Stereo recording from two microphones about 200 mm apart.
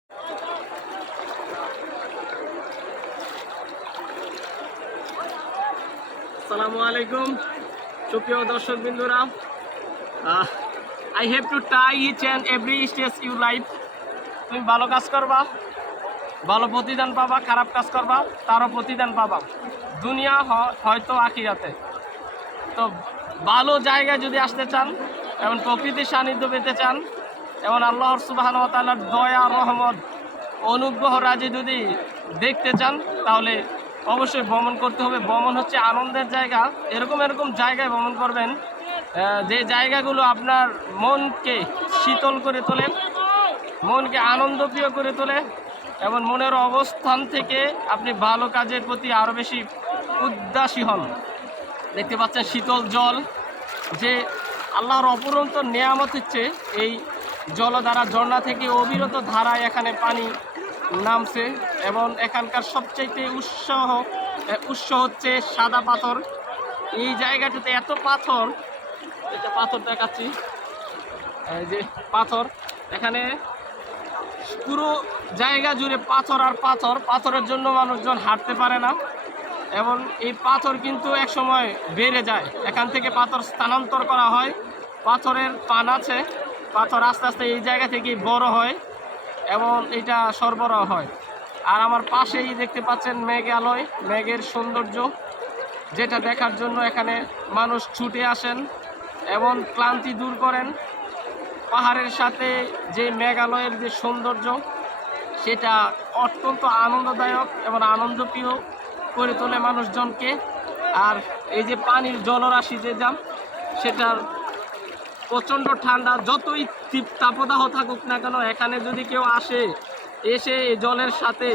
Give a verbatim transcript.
আসসালামু আলাইকুম সুপ্রিয় দর্শক বিন্দুরা, I have to try each and every stage you life. তুমি ভালো কাজ করবা, ভালো প্রতিদান পাবা, খারাপ কাজ করবা তারও প্রতিদান পাবা, দুনিয়া হয়তো আখিরাতে। তো ভালো জায়গায় যদি আসতে চান এবং প্রকৃতির সান্নিধ্য পেতে চান এবং আল্লাহর সুবহানাহু ওয়া তাআলার দয়া, রহমত, অনুগ্রহ রাজি যদি দেখতে চান তাহলে অবশ্যই ভ্রমণ করতে হবে। ভ্রমণ হচ্ছে আনন্দের জায়গা। এরকম এরকম জায়গায় ভ্রমণ করবেন যে জায়গাগুলো আপনার মনকে শীতল করে তোলে, মনকে আনন্দপ্রিয় করে তোলে এবং মনের অবস্থান থেকে আপনি ভালো কাজের প্রতি আরও বেশি উদ্দাসী হন। দেখতে পাচ্ছেন শীতল জল, যে আল্লাহর অপরন্ত নেয়ামত হচ্ছে এই জলধারা, ঝর্ণা থেকে অবিরত ধারায় এখানে পানি নামছে এবং এখানকার সবচাইতে উৎসাহ উৎস হচ্ছে সাদা পাথর। এই জায়গাটাতে এত পাথর, এটা পাথর দেখাচ্ছি, এই যে পাথর, এখানে পুরো জায়গা জুড়ে পাথর আর পাথর। পাথরের জন্য মানুষজন হাঁটতে পারে না এবং এই পাথর কিন্তু এক সময় বেড়ে যায়, এখান থেকে পাথর স্থানান্তর করা হয়। পাথরের পান আছে, পাথর আস্তে আস্তে এই জায়গা থেকেই বড় হয় এবং এটা সরবরাহ হয়। আর আমার পাশেই দেখতে পাচ্ছেন মেঘালয়, মেঘের সৌন্দর্য, যেটা দেখার জন্য এখানে মানুষ ছুটে আসেন এবং ক্লান্তি দূর করেন। পাহাড়ের সাথে যে মেঘালয়ের যে সৌন্দর্য সেটা অত্যন্ত আনন্দদায়ক এবং আনন্দপ্রিয় করে তোলে মানুষজনকে। আর এই যে পানির জলরাশি যে যাম, সেটার প্রচণ্ড ঠান্ডা, যতই তাপদাহ থাকুক না কেন, এখানে যদি কেউ আসে, এসে এই জলের সাথে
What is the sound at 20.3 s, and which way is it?
A man's voice, centre (ahead or behind).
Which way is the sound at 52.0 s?
Centre (ahead or behind).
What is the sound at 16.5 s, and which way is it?
A man's voice, centre (ahead or behind).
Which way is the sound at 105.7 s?
5° left (ahead or behind).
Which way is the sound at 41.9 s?
25° left (ahead or behind).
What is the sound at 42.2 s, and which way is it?
Speech, centre (ahead or behind).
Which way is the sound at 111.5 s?
Centre (ahead or behind).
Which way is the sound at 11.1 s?
5° right (ahead or behind).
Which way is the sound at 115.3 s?
5° left (ahead or behind).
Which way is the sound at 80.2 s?
Centre (ahead or behind).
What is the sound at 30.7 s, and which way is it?
A man's voice, centre (ahead or behind).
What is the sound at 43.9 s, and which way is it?
Speech, centre (ahead or behind).